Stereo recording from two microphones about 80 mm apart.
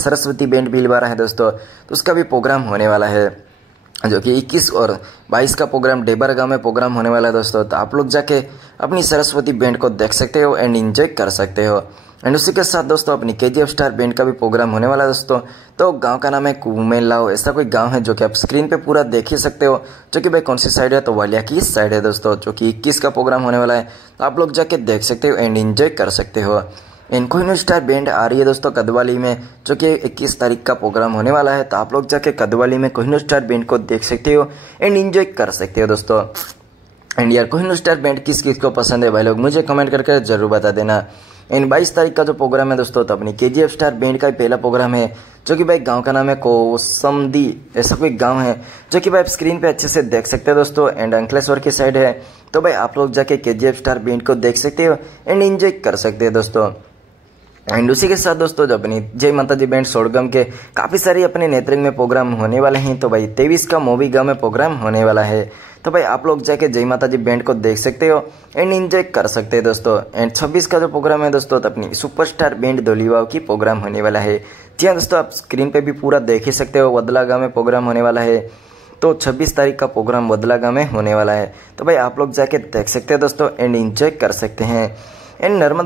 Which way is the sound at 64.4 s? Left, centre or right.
Right.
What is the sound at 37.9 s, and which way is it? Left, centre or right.
Speech, right.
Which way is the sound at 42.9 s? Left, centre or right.
Right.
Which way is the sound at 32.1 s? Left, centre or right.
Centre.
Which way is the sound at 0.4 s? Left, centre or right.
Right.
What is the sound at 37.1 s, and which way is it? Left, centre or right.
Speech, right.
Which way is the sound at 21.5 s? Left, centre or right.
Right.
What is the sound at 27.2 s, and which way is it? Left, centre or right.
Speech, right.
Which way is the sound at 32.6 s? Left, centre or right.
Right.